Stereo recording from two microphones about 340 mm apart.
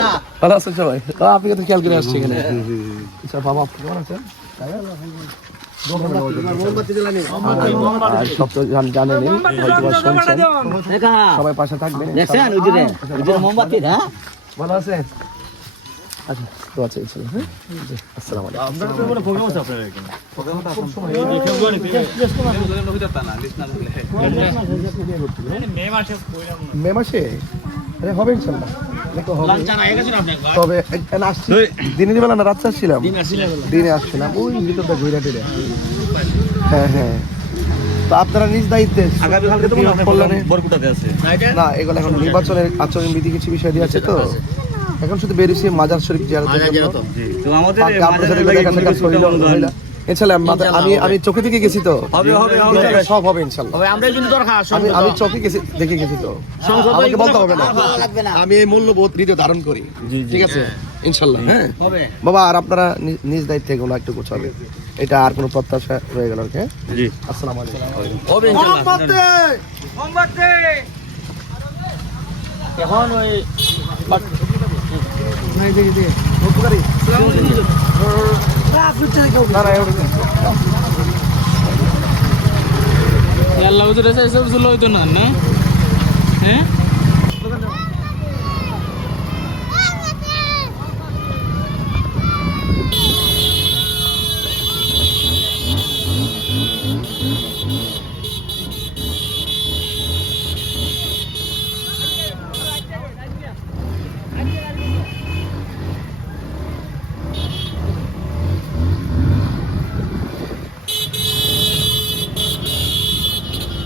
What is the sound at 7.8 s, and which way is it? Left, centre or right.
Speech, centre.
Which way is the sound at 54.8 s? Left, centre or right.
Centre.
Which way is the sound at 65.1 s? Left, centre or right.
Centre.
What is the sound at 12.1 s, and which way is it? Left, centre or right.
Speech, right.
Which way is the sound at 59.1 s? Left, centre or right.
Left.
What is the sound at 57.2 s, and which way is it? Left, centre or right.
A man's voice, left.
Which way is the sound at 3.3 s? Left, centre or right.
Centre.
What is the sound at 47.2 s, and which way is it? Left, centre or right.
A man's voice, right.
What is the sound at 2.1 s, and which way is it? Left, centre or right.
Speech, right.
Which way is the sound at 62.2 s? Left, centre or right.
Centre.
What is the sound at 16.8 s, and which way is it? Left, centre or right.
Speech, centre.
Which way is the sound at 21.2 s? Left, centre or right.
Centre.